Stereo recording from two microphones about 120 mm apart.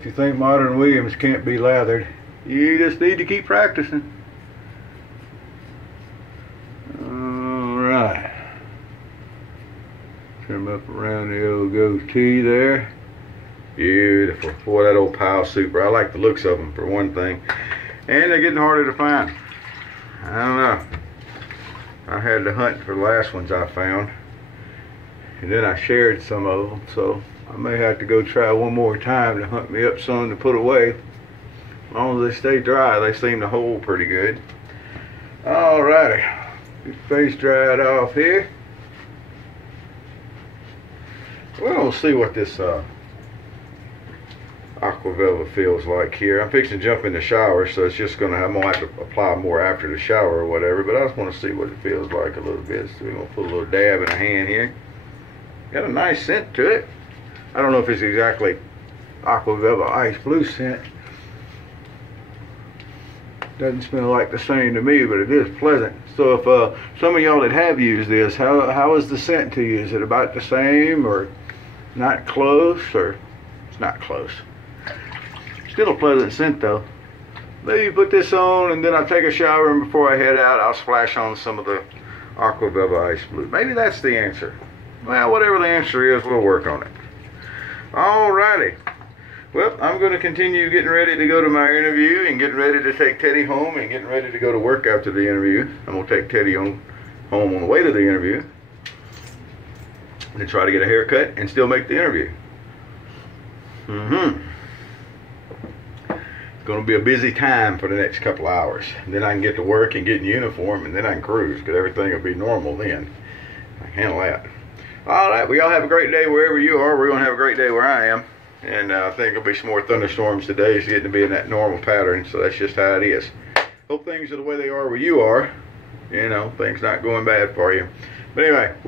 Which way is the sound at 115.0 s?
50° right (ahead or behind).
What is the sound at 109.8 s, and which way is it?
Speech, 65° right (ahead or behind).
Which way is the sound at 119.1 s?
45° right (ahead or behind).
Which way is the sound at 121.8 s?
35° right (ahead or behind).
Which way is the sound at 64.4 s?
70° right (ahead or behind).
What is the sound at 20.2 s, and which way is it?
Speech, 30° right (ahead or behind).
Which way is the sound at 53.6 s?
45° right (ahead or behind).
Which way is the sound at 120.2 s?
25° right (ahead or behind).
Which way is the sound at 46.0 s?
35° right (ahead or behind).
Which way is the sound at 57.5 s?
60° right (ahead or behind).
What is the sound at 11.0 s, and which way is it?
Speech, 90° right.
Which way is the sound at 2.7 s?
65° right (ahead or behind).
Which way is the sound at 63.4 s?
25° right (ahead or behind).